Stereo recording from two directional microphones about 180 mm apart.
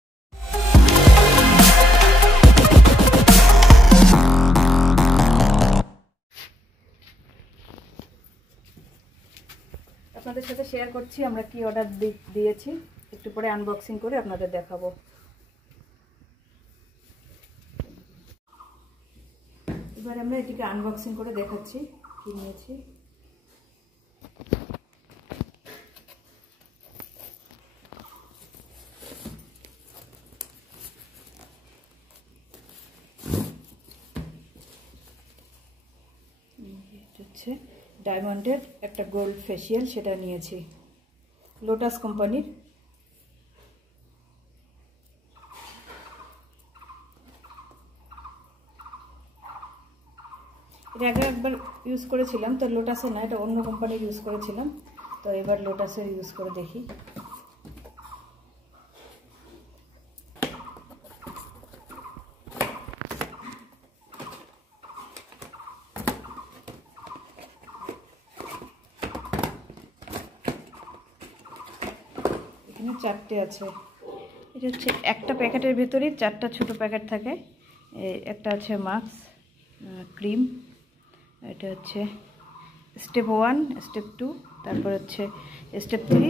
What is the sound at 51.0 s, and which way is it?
Speech, 35° right (ahead or behind).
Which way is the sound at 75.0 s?
10° right (ahead or behind).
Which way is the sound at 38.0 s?
45° right (ahead or behind).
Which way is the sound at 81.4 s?
5° right (ahead or behind).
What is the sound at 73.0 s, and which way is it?
Speech, 40° right (ahead or behind).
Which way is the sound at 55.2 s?
45° right (ahead or behind).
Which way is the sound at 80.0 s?
5° right (ahead or behind).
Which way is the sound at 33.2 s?
Centre (ahead or behind).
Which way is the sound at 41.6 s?
35° right (ahead or behind).